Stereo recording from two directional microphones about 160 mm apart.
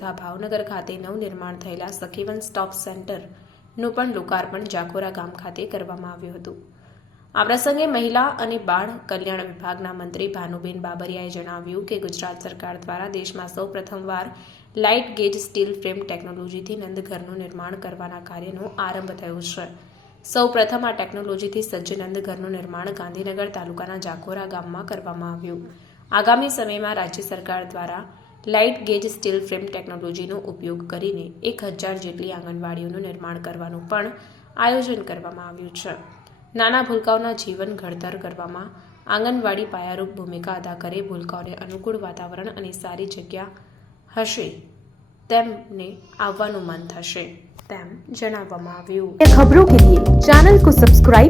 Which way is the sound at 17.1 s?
25° left (ahead or behind).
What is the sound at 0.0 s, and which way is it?
A woman's voice, 25° left (ahead or behind).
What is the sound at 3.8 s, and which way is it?
A woman's voice, 20° left (ahead or behind).